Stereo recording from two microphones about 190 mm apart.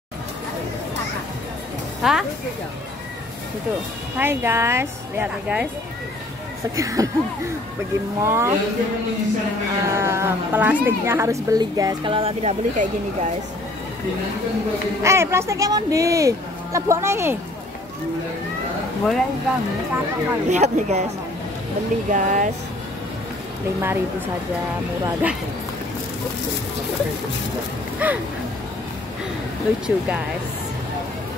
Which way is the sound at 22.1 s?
45° right (ahead or behind).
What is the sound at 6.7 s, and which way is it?
A woman's voice, 15° right (ahead or behind).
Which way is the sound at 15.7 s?
15° right (ahead or behind).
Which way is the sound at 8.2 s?
15° right (ahead or behind).